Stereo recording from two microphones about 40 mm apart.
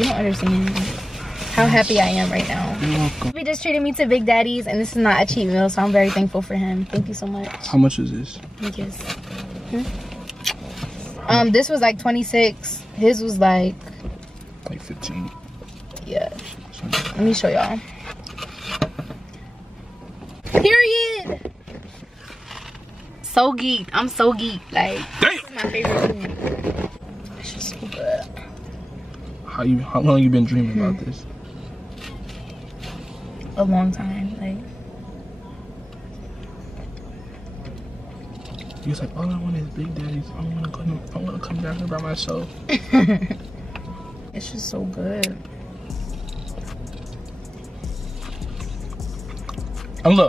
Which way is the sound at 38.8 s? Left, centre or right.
Centre.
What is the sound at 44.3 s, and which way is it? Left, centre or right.
Speech, centre.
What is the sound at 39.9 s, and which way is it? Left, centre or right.
Speech, centre.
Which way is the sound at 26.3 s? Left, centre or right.
Left.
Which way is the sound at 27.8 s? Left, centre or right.
Centre.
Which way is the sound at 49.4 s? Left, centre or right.
Centre.